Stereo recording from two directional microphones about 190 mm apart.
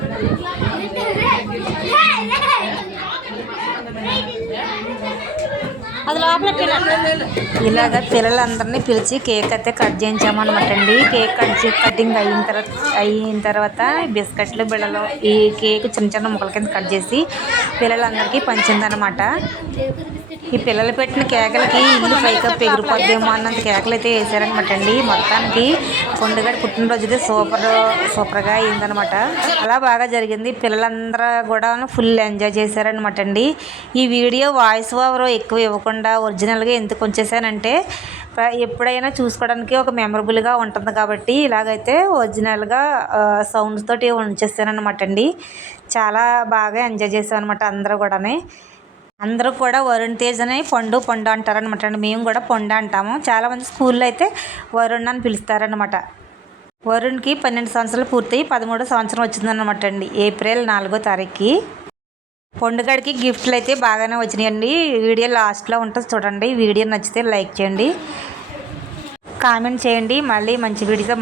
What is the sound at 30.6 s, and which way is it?
A woman's voice, 5° right (ahead or behind).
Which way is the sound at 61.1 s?
35° right (ahead or behind).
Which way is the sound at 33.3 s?
35° right (ahead or behind).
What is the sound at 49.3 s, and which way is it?
Speech, 5° right (ahead or behind).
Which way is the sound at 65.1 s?
5° right (ahead or behind).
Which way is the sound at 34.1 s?
Centre (ahead or behind).